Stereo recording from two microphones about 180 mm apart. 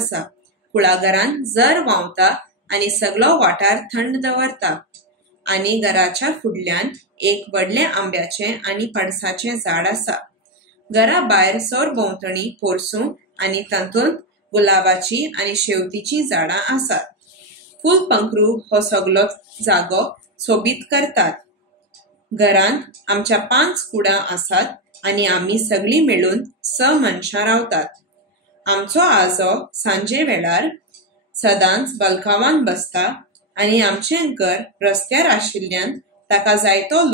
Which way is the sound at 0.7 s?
75° right (ahead or behind).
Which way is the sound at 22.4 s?
70° right (ahead or behind).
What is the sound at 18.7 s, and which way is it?
Speech, 70° right (ahead or behind).